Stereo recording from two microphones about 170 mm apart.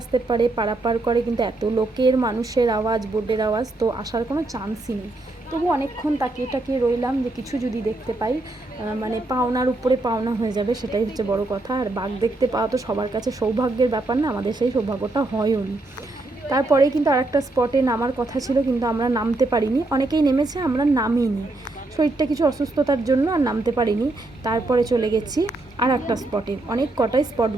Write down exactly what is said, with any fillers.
আসতে পারে, পারাপার করে, কিন্তু এত লোকের মানুষের আওয়াজ, বোর্ডের আওয়াজ, তো আসার কোনো চান্সই নেই। তবু অনেকক্ষণ তাকিয়ে তাকিয়ে রইলাম যে কিছু যদি দেখতে পাই, মানে পাওনার উপরে পাওনা হয়ে যাবে, সেটাই হচ্ছে বড় কথা। আর বাঘ দেখতে পাওয়া তো সবার কাছে সৌভাগ্যের ব্যাপার না, আমাদের সেই সৌভাগ্যটা হয়ও নি। তারপরে কিন্তু আর একটা স্পটে নামার কথা ছিল, কিন্তু আমরা নামতে পারিনি। অনেকেই নেমেছে, আমরা নামিনি, শরীরটা কিছু অসুস্থতার জন্য আর নামতে পারিনি। তারপরে চলে গেছি আর একটা স্পটে। অনেক কটাই স্পট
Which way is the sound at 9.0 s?
20° right (ahead or behind).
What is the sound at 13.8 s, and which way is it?
A woman's voice, 25° right (ahead or behind).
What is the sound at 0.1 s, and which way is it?
A woman's voice, 25° right (ahead or behind).